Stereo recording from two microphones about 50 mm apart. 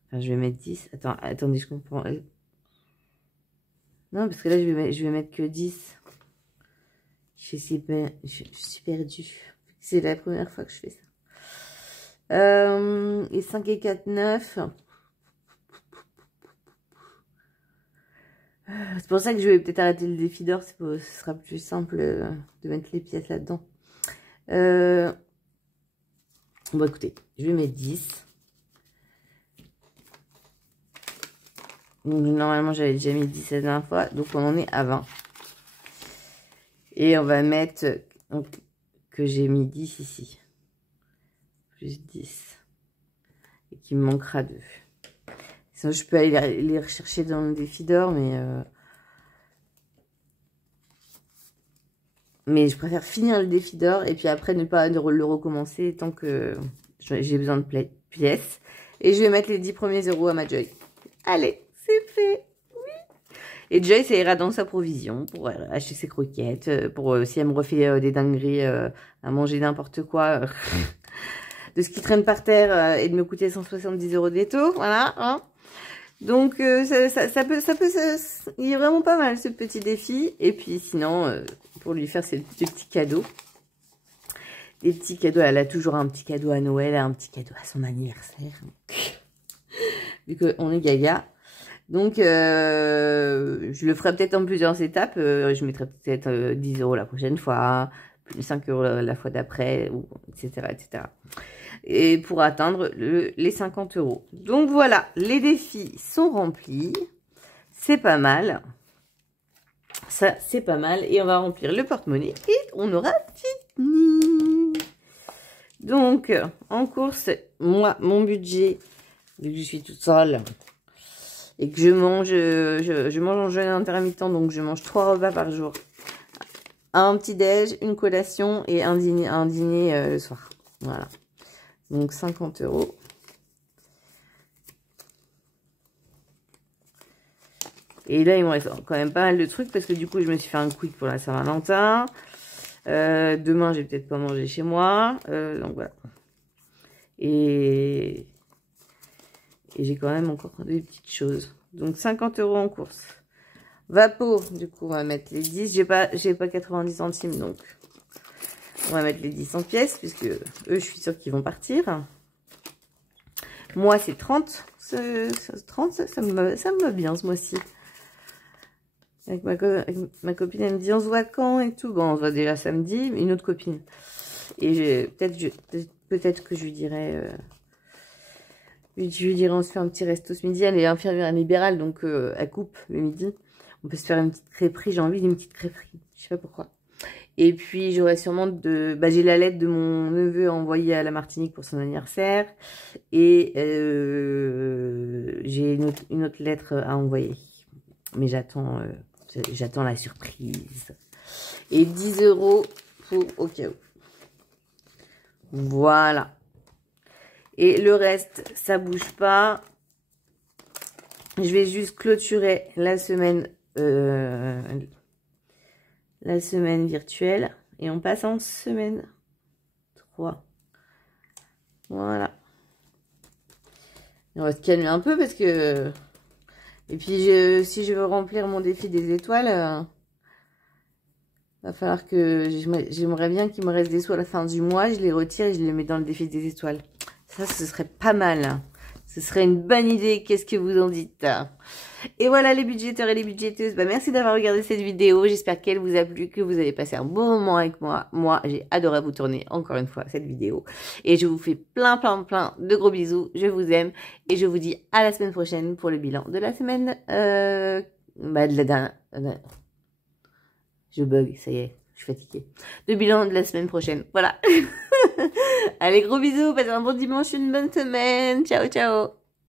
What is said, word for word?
Enfin, je vais mettre dix. Attends, attendez, je comprends. Non, parce que là, je vais mettre, je vais mettre que dix. Je sais pas, je, je suis perdue. C'est la première fois que je fais ça. Euh, et cinq et quatre, neuf. C'est pour ça que je vais peut-être arrêter le défi d'or. Ce sera plus simple de mettre les pièces là-dedans. Euh, bon, écoutez, je vais mettre dix. Donc, normalement, j'avais déjà mis dix la dernière fois. Donc, on en est à vingt. Et on va mettre donc, que j'ai mis dix ici. Plus dix. Et qu'il me manquera deux. Sinon, je peux aller les, les rechercher dans le défi d'or, mais... Euh, mais je préfère finir le défi d'or et puis après ne pas le recommencer tant que j'ai besoin de pièces. Et je vais mettre les dix premiers euros à ma Joy. Allez, c'est fait. Oui. Et Joy, ça ira dans sa provision pour acheter ses croquettes, pour si elle me refait euh, des dingueries euh, à manger n'importe quoi, euh, de ce qui traîne par terre euh, et de me coûter cent soixante-dix euros de veto. Voilà, hein. Donc, euh, ça, ça, ça peut, ça peut, ça, il est vraiment pas mal ce petit défi. Et puis sinon, euh, pour lui faire ses petits cadeaux. Des petits cadeaux, elle a toujours un petit cadeau à Noël, un petit cadeau à son anniversaire. Vu qu'on est gaga. Donc, euh, je le ferai peut-être en plusieurs étapes. Euh, je mettrai peut-être euh, dix euros la prochaine fois, cinq euros la, la fois d'après, et cetera, et cetera. Et pour atteindre le, les cinquante euros. Donc voilà, les défis sont remplis. C'est pas mal. Ça, c'est pas mal. Et on va remplir le porte-monnaie et on aura fini. Donc, en course, moi, mon budget, vu que je suis toute seule et que je mange, je, je mange en jeûne intermittent, donc je mange trois repas par jour. Un petit-déj, une collation et un dîner, un dîner euh, le soir. Voilà. Donc, cinquante euros. Et là, il me reste quand même pas mal de trucs parce que du coup, je me suis fait un quick pour la Saint-Valentin. Euh, demain, je vais peut-être pas manger chez moi. Euh, donc, voilà. Et, et j'ai quand même encore des petites choses. Donc, cinquante euros en course. Vapo, du coup, on va mettre les dix. J'ai pas, j'ai pas quatre-vingt-dix centimes, donc... On va mettre les dix en pièces, puisque eux, je suis sûre qu'ils vont partir. Moi, c'est trente. trente, ça, ça, me, ça me va bien ce mois-ci. Avec ma, avec ma copine, elle me dit, on se voit quand et tout. Bon, on se voit déjà samedi, une autre copine. Et peut-être peut-être que je lui dirais... Euh, je lui dirais, on se fait un petit resto ce midi. Elle est infirmière libérale, donc euh, elle coupe le midi. On peut se faire une petite crêperie. J'ai envie d'une petite crêperie. Je sais pas pourquoi. Et puis, j'aurais sûrement de... Bah, j'ai la lettre de mon neveu envoyée à la Martinique pour son anniversaire. Et euh, j'ai une, une autre lettre à envoyer. Mais j'attends euh, j'attends la surprise. Et dix euros pour au cas où. Voilà. Et le reste, ça bouge pas. Je vais juste clôturer la semaine... Euh, la semaine virtuelle et on passe en semaine trois. Voilà. On va se calmer un peu parce que et puis je, si je veux remplir mon défi des étoiles, euh, va falloir que j'aimerais bien qu'il me reste des sous à la fin du mois, je les retire et je les mets dans le défi des étoiles. Ça, ce serait pas mal. Ce serait une bonne idée. Qu'est-ce que vous en dites? Et voilà les budgéteurs et les budgéteuses. Bah, merci d'avoir regardé cette vidéo. J'espère qu'elle vous a plu, que vous avez passé un bon moment avec moi. Moi, j'ai adoré vous tourner encore une fois cette vidéo. Et je vous fais plein, plein, plein de gros bisous. Je vous aime. Et je vous dis à la semaine prochaine pour le bilan de la semaine. Euh, bah, de la dernière. Je bug, ça y est. Je suis fatiguée. Le bilan de la semaine prochaine. Voilà. Allez, gros bisous. Passez un bon dimanche, une bonne semaine. Ciao, ciao.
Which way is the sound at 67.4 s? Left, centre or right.
Left.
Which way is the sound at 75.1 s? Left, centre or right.
Centre.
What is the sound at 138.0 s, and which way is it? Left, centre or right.
Speech, left.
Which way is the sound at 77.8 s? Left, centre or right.
Left.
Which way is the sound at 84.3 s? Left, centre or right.
Left.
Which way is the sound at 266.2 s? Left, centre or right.
Centre.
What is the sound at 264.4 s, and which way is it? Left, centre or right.
Chuckle, left.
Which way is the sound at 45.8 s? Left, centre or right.
Left.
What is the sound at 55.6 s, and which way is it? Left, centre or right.
Speech, left.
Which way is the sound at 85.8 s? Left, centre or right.
Left.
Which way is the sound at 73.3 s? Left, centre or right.
Left.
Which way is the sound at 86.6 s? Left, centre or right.
Left.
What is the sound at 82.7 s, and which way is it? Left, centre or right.
Speech, left.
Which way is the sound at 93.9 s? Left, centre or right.
Left.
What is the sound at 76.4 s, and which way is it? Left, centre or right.
A woman's voice, left.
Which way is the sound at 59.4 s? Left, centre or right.
Left.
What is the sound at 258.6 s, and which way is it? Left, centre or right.
Speech, left.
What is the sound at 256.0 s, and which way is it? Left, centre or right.
Speech, left.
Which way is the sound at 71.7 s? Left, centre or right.
Left.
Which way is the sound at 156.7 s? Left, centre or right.
Left.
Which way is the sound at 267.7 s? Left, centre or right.
Centre.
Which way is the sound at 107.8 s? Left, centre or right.
Left.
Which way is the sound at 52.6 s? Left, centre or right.
Left.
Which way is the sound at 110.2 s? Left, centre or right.
Left.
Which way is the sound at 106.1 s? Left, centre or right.
Left.